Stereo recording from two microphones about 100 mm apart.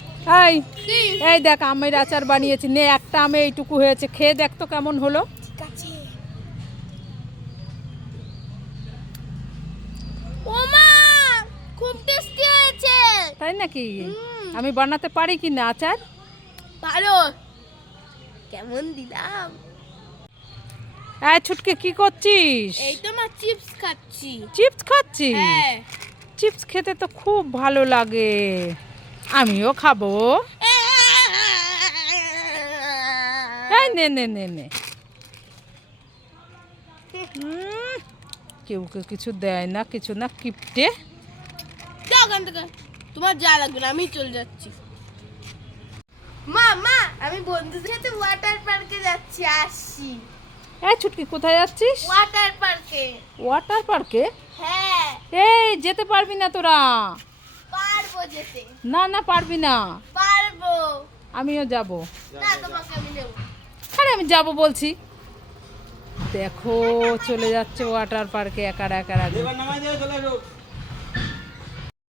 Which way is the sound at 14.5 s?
20° left (ahead or behind).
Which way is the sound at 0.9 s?
45° left (ahead or behind).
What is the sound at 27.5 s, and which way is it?
Speech, 10° left (ahead or behind).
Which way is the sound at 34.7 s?
30° left (ahead or behind).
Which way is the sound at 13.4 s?
20° left (ahead or behind).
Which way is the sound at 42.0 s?
85° left.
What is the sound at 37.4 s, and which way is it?
Speech, 5° left (ahead or behind).